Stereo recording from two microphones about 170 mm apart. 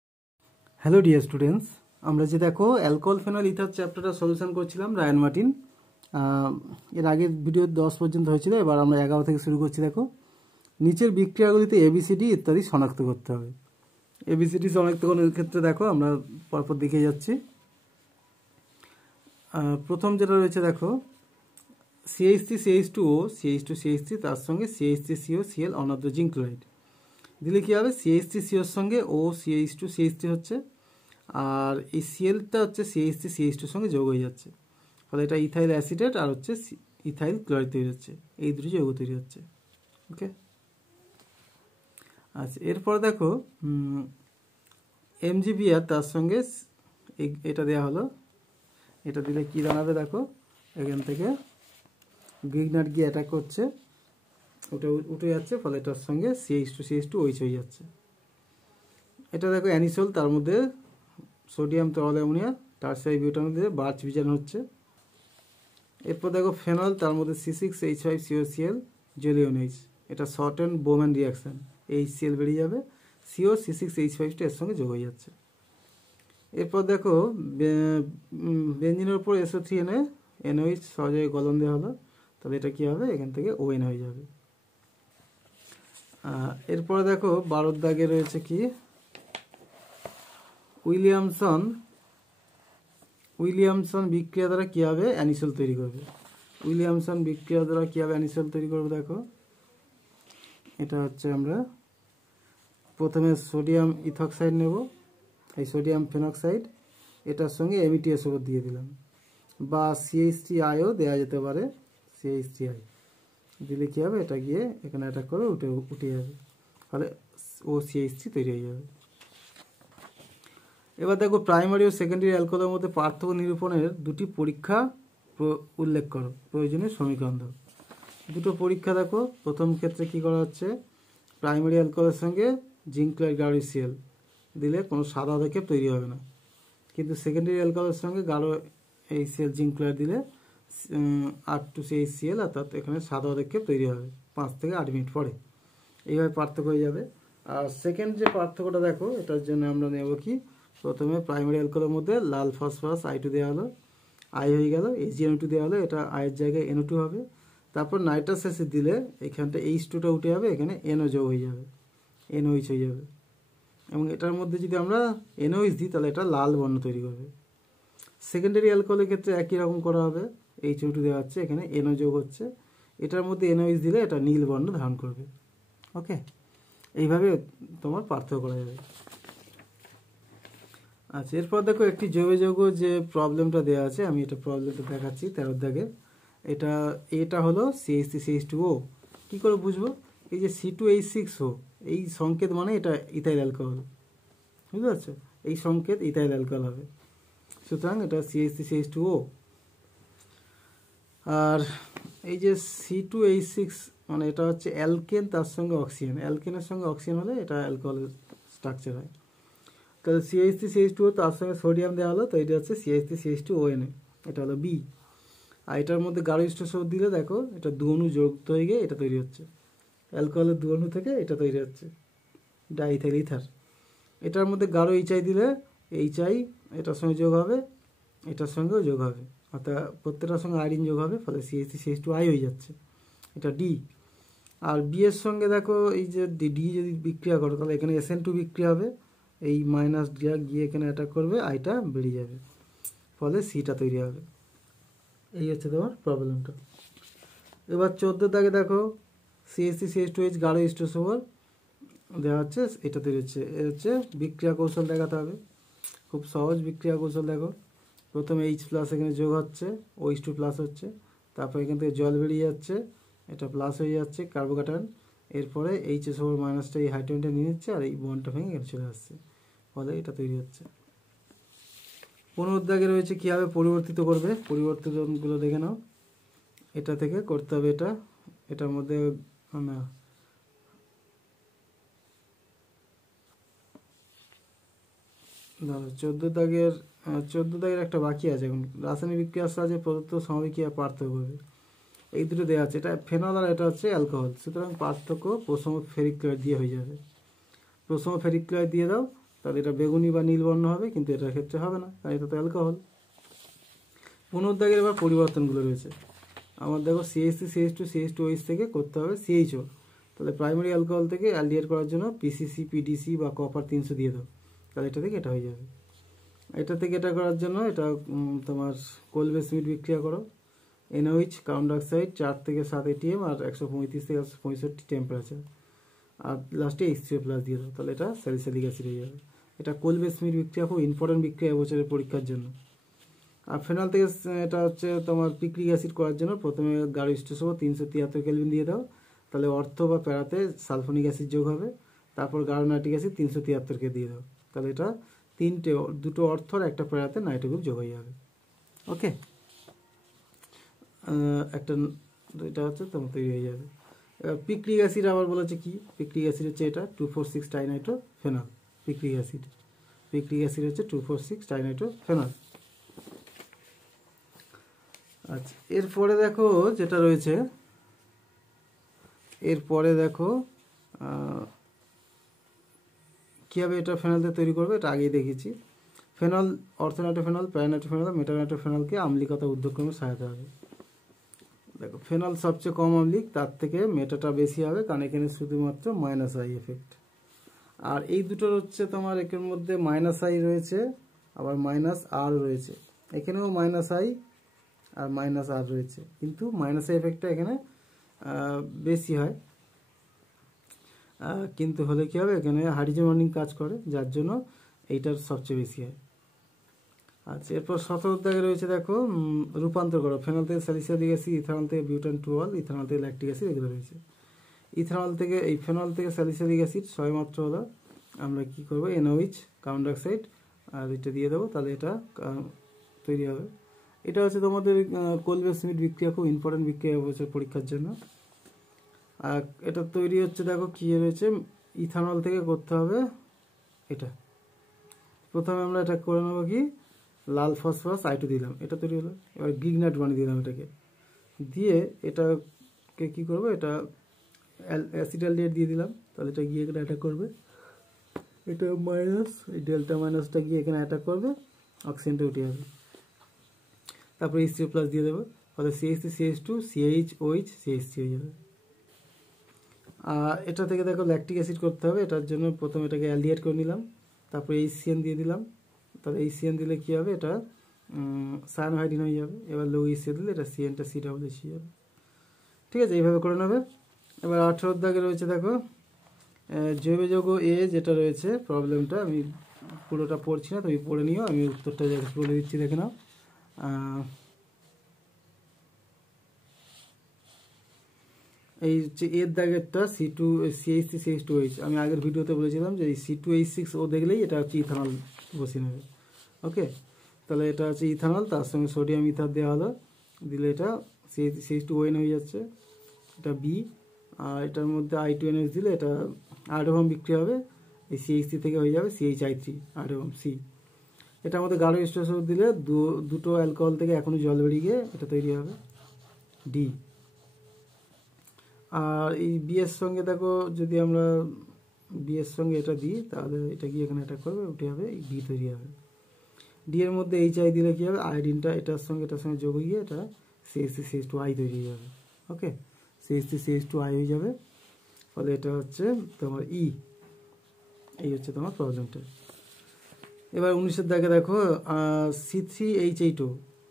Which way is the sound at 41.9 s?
10° right (ahead or behind).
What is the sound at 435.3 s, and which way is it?
Speech, 5° left (ahead or behind).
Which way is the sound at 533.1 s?
20° left (ahead or behind).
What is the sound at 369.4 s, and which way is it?
Speech, centre (ahead or behind).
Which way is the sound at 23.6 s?
Centre (ahead or behind).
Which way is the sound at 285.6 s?
Centre (ahead or behind).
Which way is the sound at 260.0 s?
5° left (ahead or behind).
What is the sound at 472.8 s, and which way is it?
Speech, 5° left (ahead or behind).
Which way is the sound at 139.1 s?
10° right (ahead or behind).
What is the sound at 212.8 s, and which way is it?
Speech, 5° left (ahead or behind).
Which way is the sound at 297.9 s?
5° left (ahead or behind).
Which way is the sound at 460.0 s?
5° left (ahead or behind).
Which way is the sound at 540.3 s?
Centre (ahead or behind).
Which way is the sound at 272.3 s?
Centre (ahead or behind).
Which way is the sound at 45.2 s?
5° right (ahead or behind).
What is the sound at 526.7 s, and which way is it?
Speech, 5° left (ahead or behind).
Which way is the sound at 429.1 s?
5° left (ahead or behind).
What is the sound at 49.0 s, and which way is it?
Speech, 5° right (ahead or behind).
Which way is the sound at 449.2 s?
20° right (ahead or behind).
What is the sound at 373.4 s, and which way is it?
Speech, 5° left (ahead or behind).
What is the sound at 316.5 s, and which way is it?
Speech, 5° left (ahead or behind).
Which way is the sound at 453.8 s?
5° left (ahead or behind).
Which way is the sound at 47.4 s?
Centre (ahead or behind).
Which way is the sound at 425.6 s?
20° left (ahead or behind).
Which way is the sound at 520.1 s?
5° left (ahead or behind).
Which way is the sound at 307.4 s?
5° left (ahead or behind).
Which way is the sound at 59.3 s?
Centre (ahead or behind).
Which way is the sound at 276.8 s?
Centre (ahead or behind).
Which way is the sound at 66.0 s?
Centre (ahead or behind).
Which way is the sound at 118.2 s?
Centre (ahead or behind).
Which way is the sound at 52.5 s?
15° right (ahead or behind).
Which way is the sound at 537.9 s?
5° left (ahead or behind).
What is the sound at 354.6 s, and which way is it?
Speech, 5° left (ahead or behind).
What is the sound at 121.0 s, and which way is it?
Speech, centre (ahead or behind).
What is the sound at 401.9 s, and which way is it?
Speech, 5° left (ahead or behind).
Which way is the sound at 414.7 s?
5° left (ahead or behind).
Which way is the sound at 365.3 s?
Centre (ahead or behind).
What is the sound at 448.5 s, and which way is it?
Speech, 20° right (ahead or behind).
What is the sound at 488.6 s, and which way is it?
Speech, 5° left (ahead or behind).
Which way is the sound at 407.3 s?
5° left (ahead or behind).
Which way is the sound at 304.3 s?
5° left (ahead or behind).